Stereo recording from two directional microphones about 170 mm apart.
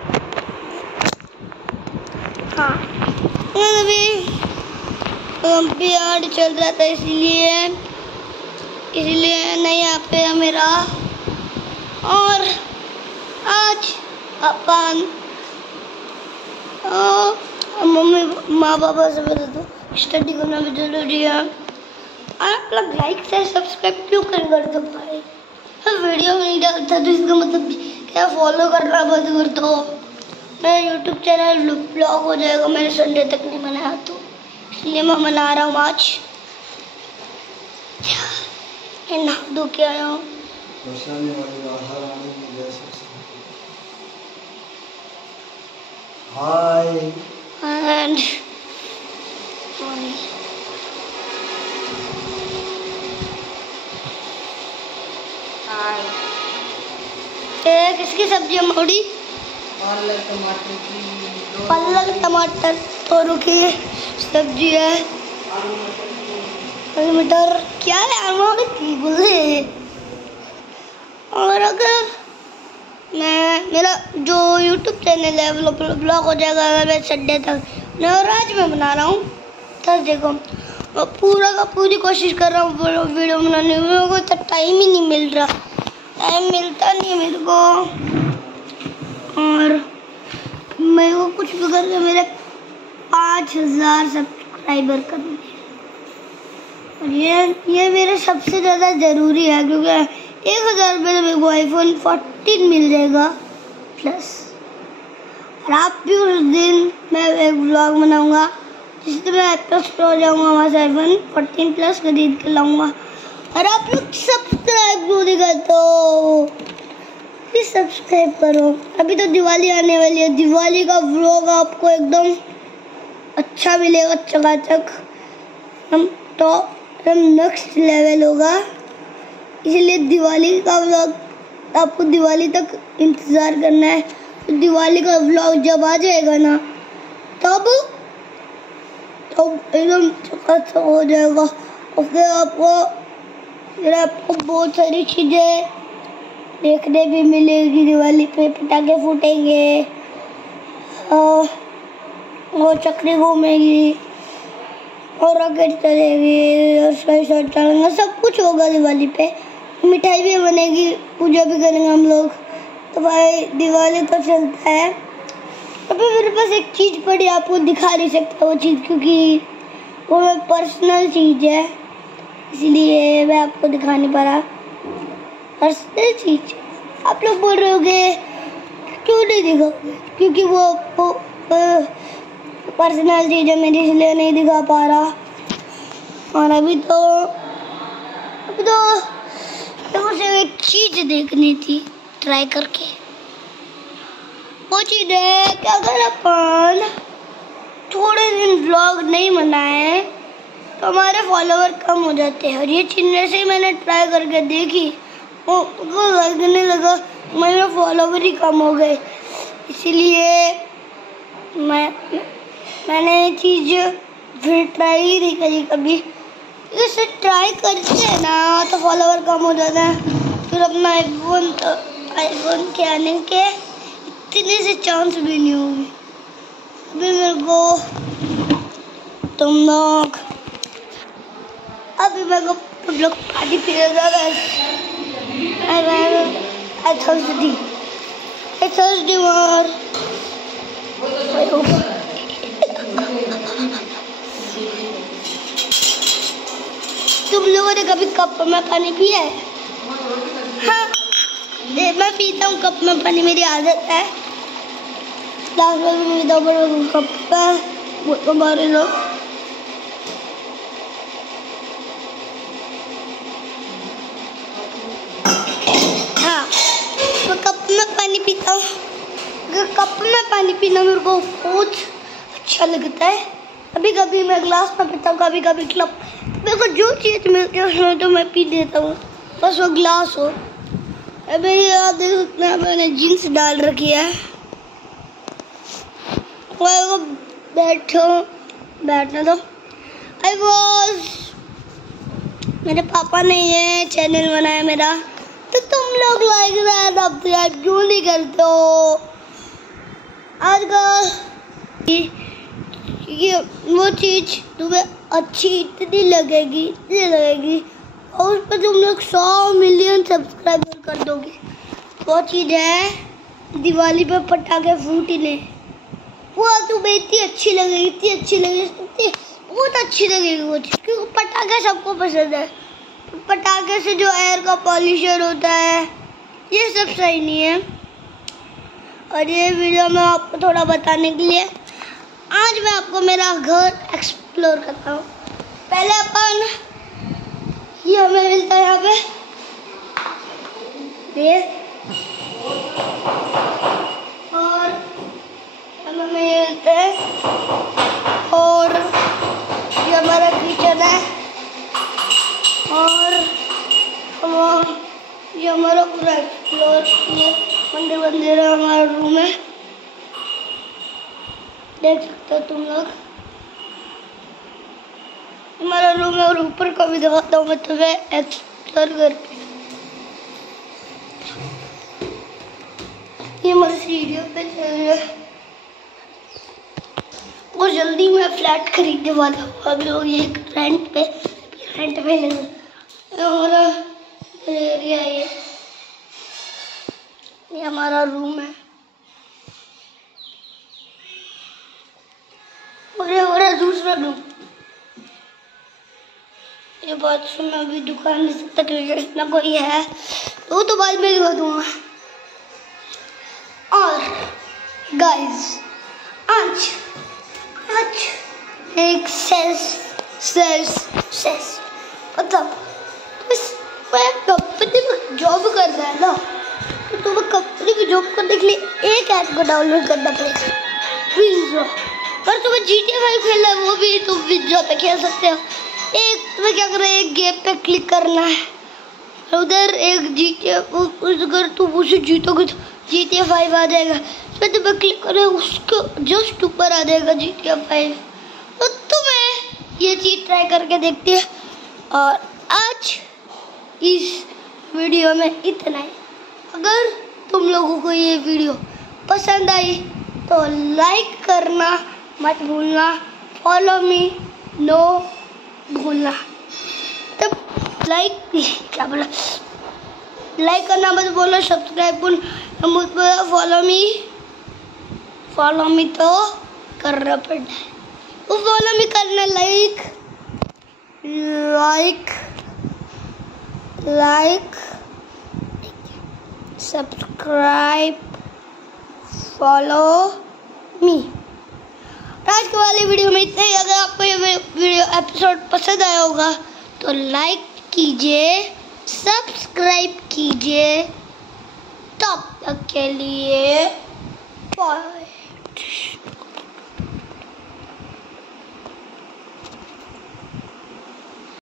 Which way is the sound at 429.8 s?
5° right (ahead or behind).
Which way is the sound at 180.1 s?
5° right (ahead or behind).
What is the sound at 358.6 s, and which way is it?
Speech, 40° right (ahead or behind).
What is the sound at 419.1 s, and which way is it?
Speech, 15° left (ahead or behind).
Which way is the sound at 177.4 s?
10° left (ahead or behind).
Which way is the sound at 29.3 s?
5° right (ahead or behind).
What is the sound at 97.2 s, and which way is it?
Speech, centre (ahead or behind).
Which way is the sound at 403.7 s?
5° right (ahead or behind).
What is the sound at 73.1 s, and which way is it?
Child singing, 15° left (ahead or behind).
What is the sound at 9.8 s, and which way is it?
Speech, 10° left (ahead or behind).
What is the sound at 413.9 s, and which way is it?
Music, 10° right (ahead or behind).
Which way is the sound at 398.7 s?
10° left (ahead or behind).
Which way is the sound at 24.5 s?
15° left (ahead or behind).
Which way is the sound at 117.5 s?
5° left (ahead or behind).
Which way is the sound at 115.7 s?
15° right (ahead or behind).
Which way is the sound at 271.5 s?
5° right (ahead or behind).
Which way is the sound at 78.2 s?
10° right (ahead or behind).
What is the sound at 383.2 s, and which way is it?
Female singing, 35° right (ahead or behind).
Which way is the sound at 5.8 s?
5° right (ahead or behind).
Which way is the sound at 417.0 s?
15° left (ahead or behind).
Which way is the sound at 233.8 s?
5° left (ahead or behind).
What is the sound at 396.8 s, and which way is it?
A woman's voice, 25° right (ahead or behind).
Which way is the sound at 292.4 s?
5° left (ahead or behind).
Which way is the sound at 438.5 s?
15° left (ahead or behind).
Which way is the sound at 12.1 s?
10° left (ahead or behind).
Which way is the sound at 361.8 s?
30° right (ahead or behind).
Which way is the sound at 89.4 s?
10° right (ahead or behind).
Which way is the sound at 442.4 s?
5° left (ahead or behind).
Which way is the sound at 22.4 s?
Centre (ahead or behind).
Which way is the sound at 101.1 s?
20° right (ahead or behind).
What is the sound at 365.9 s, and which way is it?
A woman's voice, 15° left (ahead or behind).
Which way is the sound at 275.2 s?
Centre (ahead or behind).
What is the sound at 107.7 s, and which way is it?
Speech, 20° right (ahead or behind).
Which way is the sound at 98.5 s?
20° right (ahead or behind).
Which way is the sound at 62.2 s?
35° left (ahead or behind).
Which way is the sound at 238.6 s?
15° left (ahead or behind).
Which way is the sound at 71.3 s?
10° left (ahead or behind).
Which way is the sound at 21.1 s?
10° left (ahead or behind).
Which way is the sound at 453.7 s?
5° left (ahead or behind).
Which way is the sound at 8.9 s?
Centre (ahead or behind).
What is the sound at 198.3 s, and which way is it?
Speech, 5° left (ahead or behind).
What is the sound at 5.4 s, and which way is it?
A child's voice, 20° right (ahead or behind).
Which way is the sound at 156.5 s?
45° left (ahead or behind).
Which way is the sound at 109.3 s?
Centre (ahead or behind).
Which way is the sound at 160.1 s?
10° right (ahead or behind).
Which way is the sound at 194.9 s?
5° left (ahead or behind).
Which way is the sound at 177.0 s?
10° right (ahead or behind).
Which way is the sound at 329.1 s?
5° left (ahead or behind).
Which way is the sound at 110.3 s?
25° right (ahead or behind).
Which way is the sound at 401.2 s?
15° left (ahead or behind).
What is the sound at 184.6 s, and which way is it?
Speech, 15° left (ahead or behind).